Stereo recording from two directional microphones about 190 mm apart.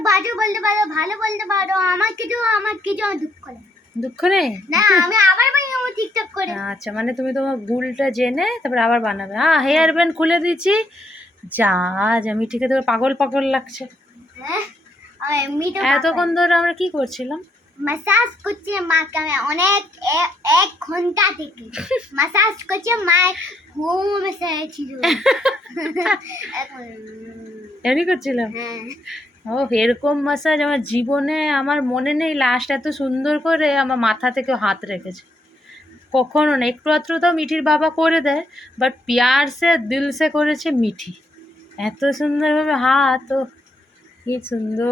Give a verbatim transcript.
বাজে বলতে পারো, ভালো বলতে পারো, আমার কিছু আমার কিছু দুঃখ নেই। দুঃখ নেই না, আমি আবার বানাবো ঠিকঠাক করে। আচ্ছা, মানে তুমি তোমার ভুলটা জেনে তারপর আবার বানাবে। হ্যাঁ, হেয়ার ব্যান্ড খুলে দিচ্ছি। যা যা মিঠিকে তোর পাগল পাগল লাগছে। হ্যাঁ, এতক্ষণ ধরে আমরা কি করছিলাম? ম্যাসাজ করছি মাকে। আমি অনেক এক ঘন্টা থেকে ম্যাসাজ করছি। মায়ের ঘুম এসেছিল, এমনি করছিলাম। ও এরকম ম্যাসাজ আমার জীবনে আমার মনে নেই। লাস্ট এত সুন্দর করে আমার মাথা থেকে হাত রেখেছে কখনো না। একটু আত্র তো মিঠির বাবা করে দেয়, বাট প্যার সে দিল সে করেছে মিঠি। এত সুন্দরভাবে হাত, ও কি সুন্দর।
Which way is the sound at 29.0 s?
Centre (ahead or behind).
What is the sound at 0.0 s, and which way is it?
A child's voice, 15° right (ahead or behind).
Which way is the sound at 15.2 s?
15° right (ahead or behind).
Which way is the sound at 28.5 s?
15° right (ahead or behind).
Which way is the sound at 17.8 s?
10° right (ahead or behind).